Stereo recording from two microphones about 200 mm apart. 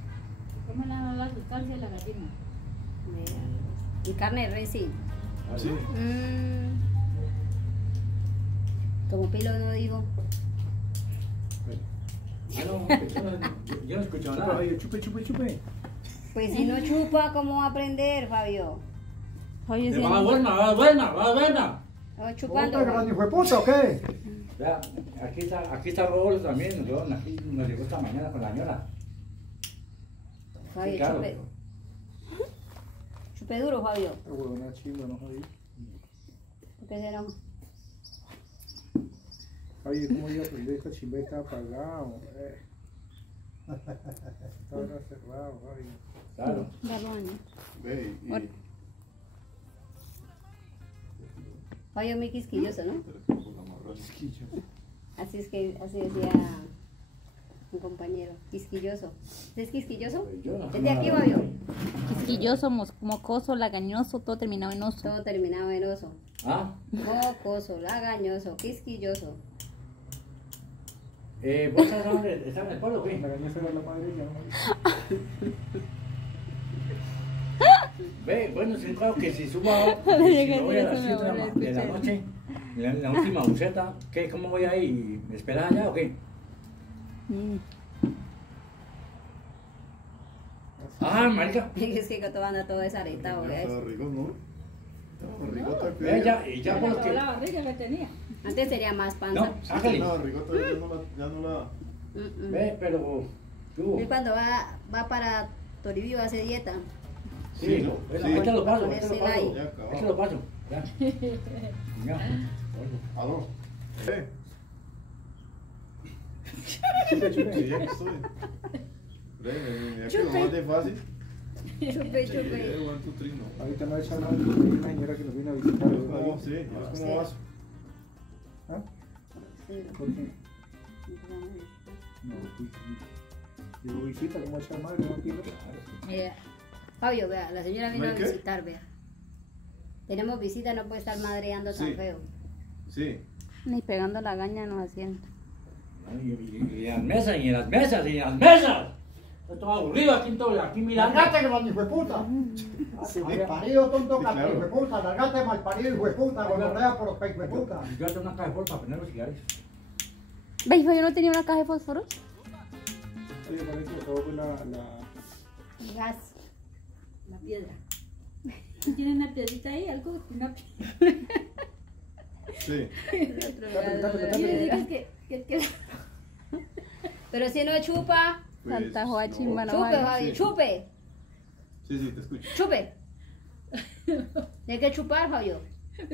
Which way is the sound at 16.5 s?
35° left (ahead or behind).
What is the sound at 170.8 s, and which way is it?
Laughter, 50° left (ahead or behind).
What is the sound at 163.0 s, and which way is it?
Music, centre (ahead or behind).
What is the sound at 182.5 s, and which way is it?
A woman's voice, 55° left (ahead or behind).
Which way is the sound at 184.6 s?
55° left (ahead or behind).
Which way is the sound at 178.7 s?
20° left (ahead or behind).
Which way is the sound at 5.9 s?
50° left (ahead or behind).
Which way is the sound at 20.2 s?
30° right (ahead or behind).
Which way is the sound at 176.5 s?
50° left (ahead or behind).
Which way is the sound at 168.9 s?
30° right (ahead or behind).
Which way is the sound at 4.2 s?
50° left (ahead or behind).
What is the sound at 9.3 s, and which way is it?
Speech, 50° left (ahead or behind).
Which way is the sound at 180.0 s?
55° left (ahead or behind).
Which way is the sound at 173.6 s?
50° left (ahead or behind).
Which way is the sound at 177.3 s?
50° left (ahead or behind).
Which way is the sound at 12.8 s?
50° left (ahead or behind).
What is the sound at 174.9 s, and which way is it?
Speech, 30° right (ahead or behind).